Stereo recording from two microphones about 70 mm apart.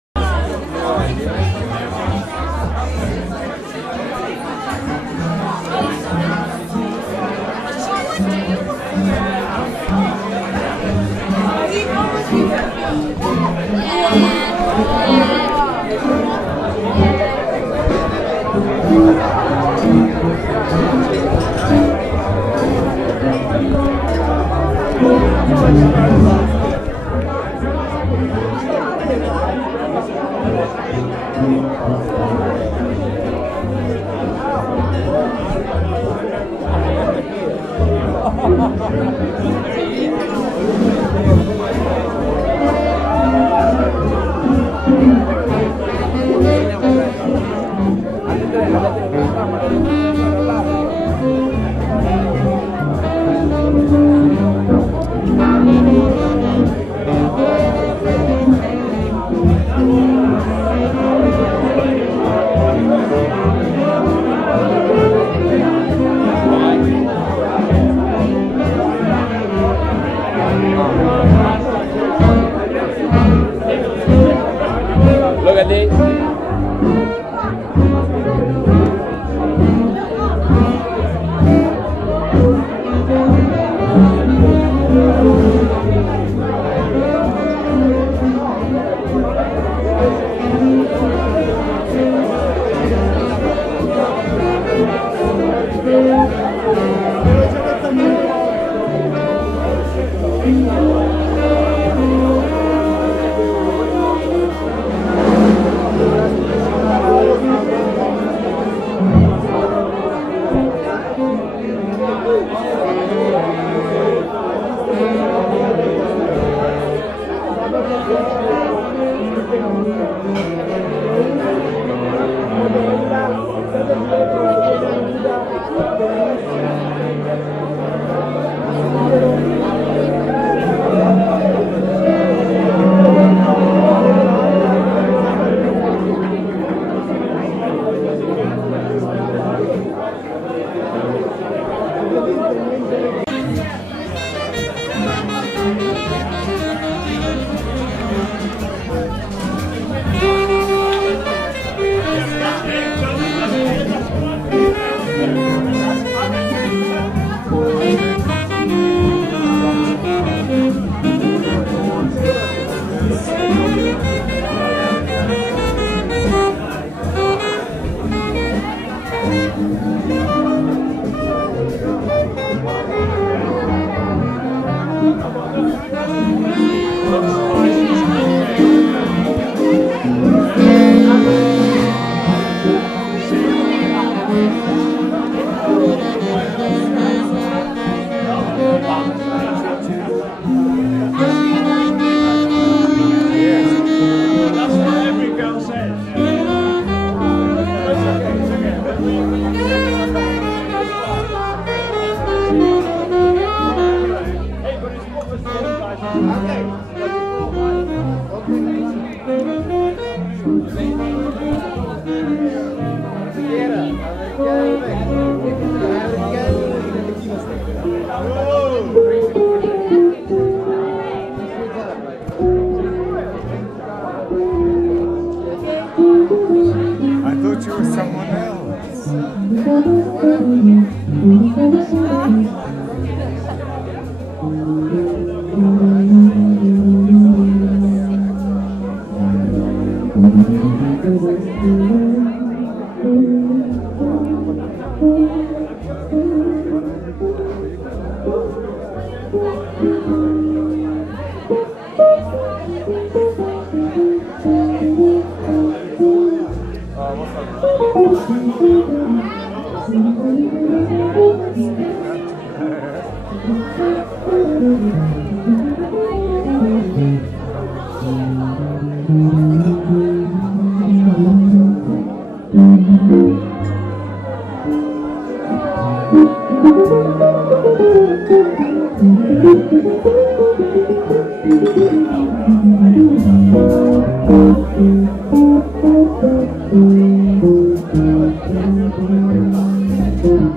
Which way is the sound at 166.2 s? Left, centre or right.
Left.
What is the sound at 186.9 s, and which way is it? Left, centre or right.
Music, centre.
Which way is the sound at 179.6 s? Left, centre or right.
Centre.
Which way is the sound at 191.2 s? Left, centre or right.
Centre.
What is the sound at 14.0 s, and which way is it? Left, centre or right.
Music, centre.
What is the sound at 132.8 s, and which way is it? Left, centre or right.
Music, centre.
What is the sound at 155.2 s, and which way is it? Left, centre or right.
Music, left.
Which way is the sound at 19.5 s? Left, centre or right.
Centre.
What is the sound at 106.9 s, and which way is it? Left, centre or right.
Music, centre.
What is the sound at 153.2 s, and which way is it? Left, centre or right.
Music, centre.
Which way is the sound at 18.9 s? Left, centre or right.
Centre.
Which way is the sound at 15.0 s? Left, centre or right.
Right.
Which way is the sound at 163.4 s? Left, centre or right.
Left.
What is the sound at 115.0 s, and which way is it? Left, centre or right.
Music, centre.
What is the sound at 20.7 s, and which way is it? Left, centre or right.
Chatter, centre.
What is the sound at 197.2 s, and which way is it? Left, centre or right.
Music, right.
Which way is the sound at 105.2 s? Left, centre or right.
Centre.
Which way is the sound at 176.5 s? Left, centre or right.
Centre.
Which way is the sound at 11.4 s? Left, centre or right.
Centre.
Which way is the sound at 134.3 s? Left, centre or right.
Centre.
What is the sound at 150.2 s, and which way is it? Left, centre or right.
Music, centre.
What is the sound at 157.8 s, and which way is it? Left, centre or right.
Music, left.